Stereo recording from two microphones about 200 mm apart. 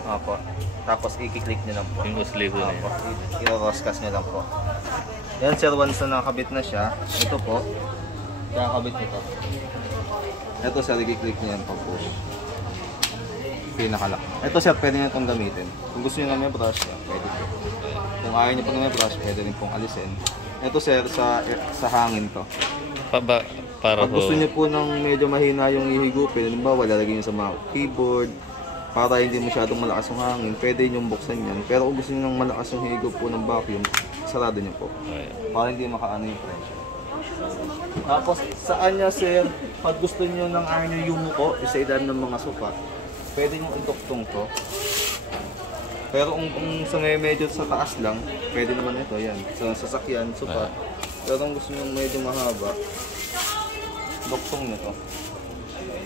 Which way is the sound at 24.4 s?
15° left (ahead or behind).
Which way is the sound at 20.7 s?
20° left (ahead or behind).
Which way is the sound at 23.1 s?
Centre (ahead or behind).